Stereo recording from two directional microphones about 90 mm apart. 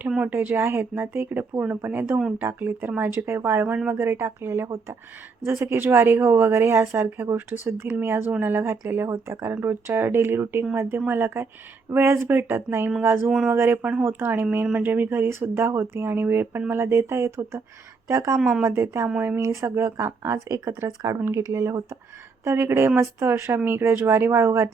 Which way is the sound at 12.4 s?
25° right (ahead or behind).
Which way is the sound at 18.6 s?
30° right (ahead or behind).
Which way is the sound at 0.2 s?
20° right (ahead or behind).